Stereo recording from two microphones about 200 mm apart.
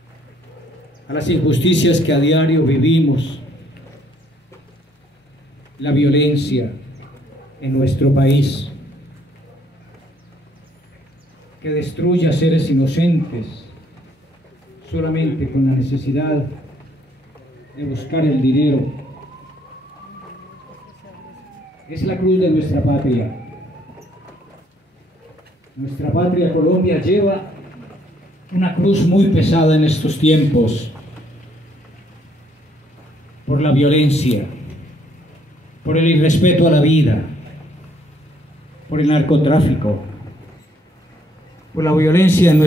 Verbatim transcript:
a las injusticias que a diario vivimos, la violencia en nuestro país, que destruye a seres inocentes solamente con la necesidad de buscar el dinero. Es la cruz de nuestra patria. Nuestra patria Colombia lleva una cruz muy pesada en estos tiempos por la violencia, por el irrespeto a la vida, por el narcotráfico, por la violencia en nuestra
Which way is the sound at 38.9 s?
30° left (ahead or behind).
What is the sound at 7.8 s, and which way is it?
A man's voice, 55° left (ahead or behind).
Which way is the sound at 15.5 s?
60° left (ahead or behind).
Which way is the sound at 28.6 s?
35° left (ahead or behind).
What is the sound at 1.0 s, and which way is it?
A man's voice, 65° left (ahead or behind).